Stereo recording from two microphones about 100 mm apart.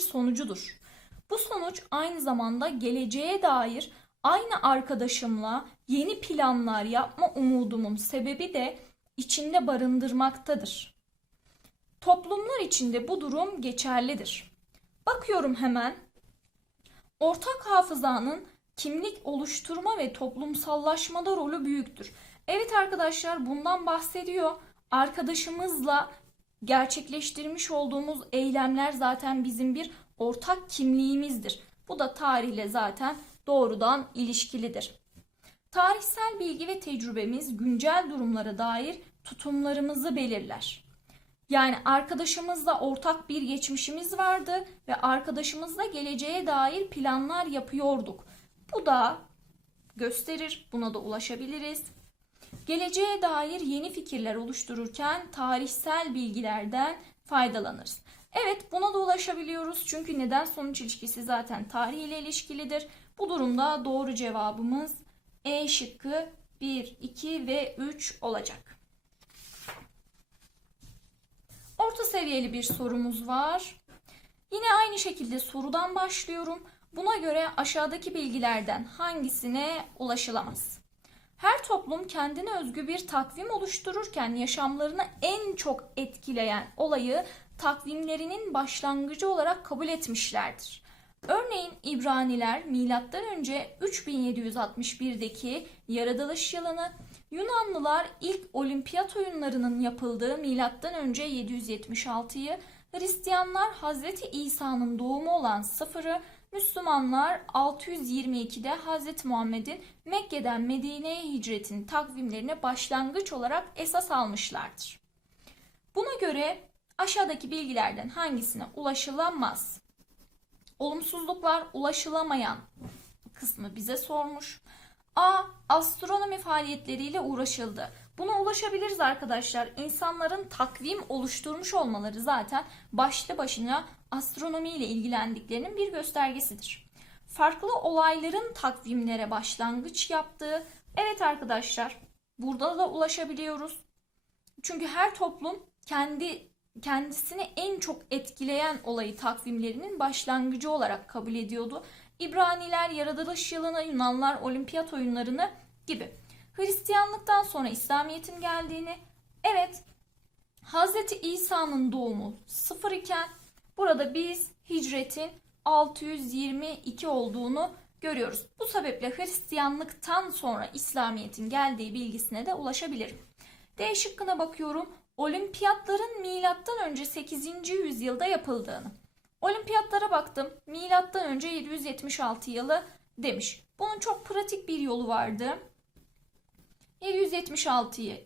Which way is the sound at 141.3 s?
15° left (ahead or behind).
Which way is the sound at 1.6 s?
Centre (ahead or behind).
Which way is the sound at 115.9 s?
Centre (ahead or behind).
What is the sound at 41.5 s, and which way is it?
A woman's voice, centre (ahead or behind).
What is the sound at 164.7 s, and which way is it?
A woman's voice, 5° left (ahead or behind).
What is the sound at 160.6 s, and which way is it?
A woman's voice, centre (ahead or behind).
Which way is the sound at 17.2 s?
Centre (ahead or behind).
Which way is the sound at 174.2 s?
Centre (ahead or behind).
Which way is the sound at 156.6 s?
Centre (ahead or behind).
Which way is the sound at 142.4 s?
Centre (ahead or behind).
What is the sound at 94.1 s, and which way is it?
A woman's voice, centre (ahead or behind).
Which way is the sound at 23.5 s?
5° left (ahead or behind).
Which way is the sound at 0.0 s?
10° right (ahead or behind).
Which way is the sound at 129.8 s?
15° right (ahead or behind).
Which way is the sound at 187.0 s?
Centre (ahead or behind).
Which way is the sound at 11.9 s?
Centre (ahead or behind).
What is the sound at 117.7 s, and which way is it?
A woman's voice, centre (ahead or behind).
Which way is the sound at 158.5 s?
15° right (ahead or behind).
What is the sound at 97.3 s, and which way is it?
A woman's voice, 15° right (ahead or behind).